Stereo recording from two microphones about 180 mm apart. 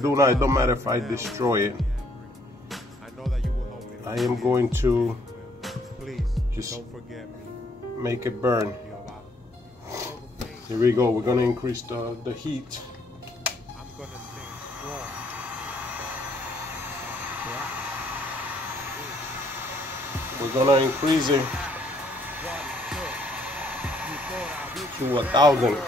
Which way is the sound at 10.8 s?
15° right (ahead or behind).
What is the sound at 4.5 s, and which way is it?
Speech, 15° right (ahead or behind).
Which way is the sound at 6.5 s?
15° right (ahead or behind).